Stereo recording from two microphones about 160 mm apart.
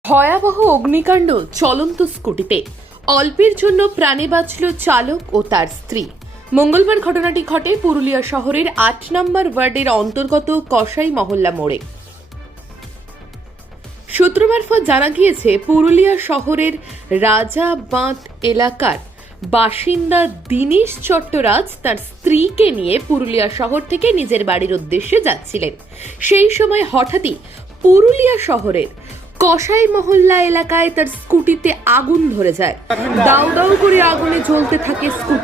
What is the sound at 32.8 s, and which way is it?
Speech, centre (ahead or behind).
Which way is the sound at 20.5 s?
10° right (ahead or behind).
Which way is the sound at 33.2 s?
15° right (ahead or behind).